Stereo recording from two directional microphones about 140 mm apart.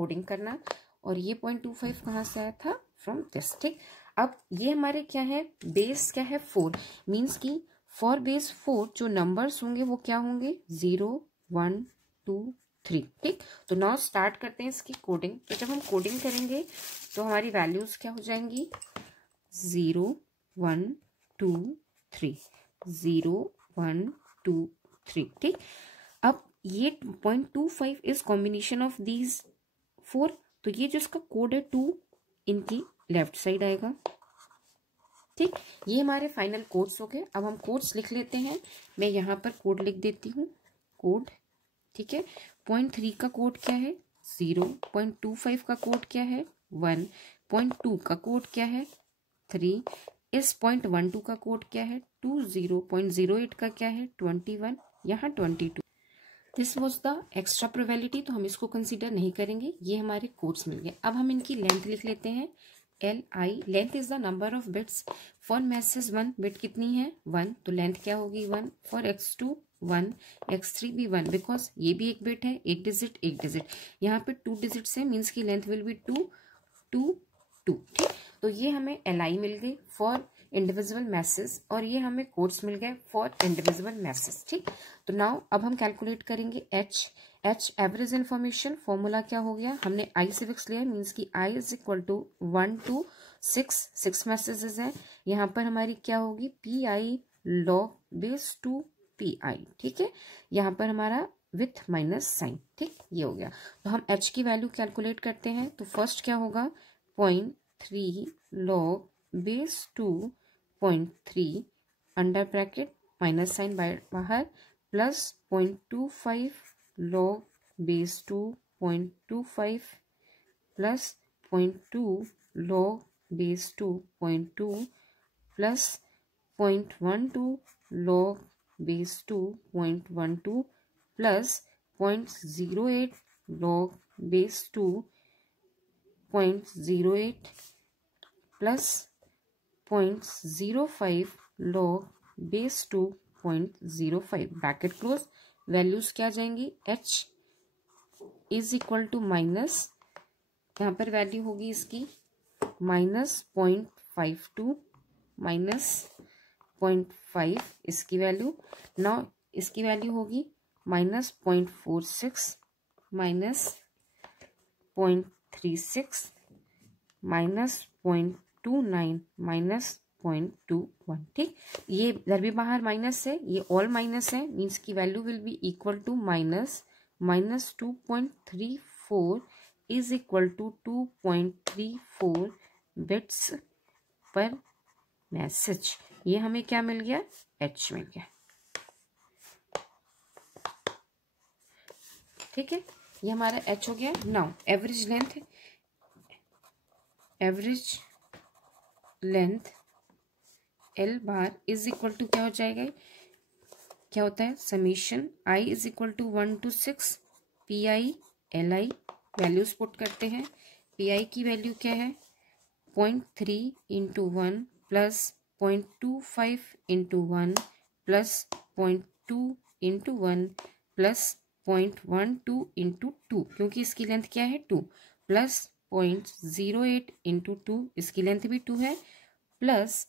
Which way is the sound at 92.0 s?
25° right (ahead or behind).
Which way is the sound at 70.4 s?
75° right (ahead or behind).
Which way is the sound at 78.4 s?
20° right (ahead or behind).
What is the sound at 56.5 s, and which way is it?
A woman's voice, 50° right (ahead or behind).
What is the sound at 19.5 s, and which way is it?
Speech, 60° right (ahead or behind).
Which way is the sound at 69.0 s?
85° right.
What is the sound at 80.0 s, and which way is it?
A woman's voice, 25° right (ahead or behind).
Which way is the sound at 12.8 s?
30° right (ahead or behind).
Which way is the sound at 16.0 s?
15° right (ahead or behind).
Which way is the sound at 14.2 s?
15° right (ahead or behind).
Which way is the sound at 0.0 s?
15° right (ahead or behind).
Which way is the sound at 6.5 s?
30° right (ahead or behind).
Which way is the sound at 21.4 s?
65° right (ahead or behind).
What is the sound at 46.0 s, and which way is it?
A woman's voice, 85° right.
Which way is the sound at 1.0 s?
30° right (ahead or behind).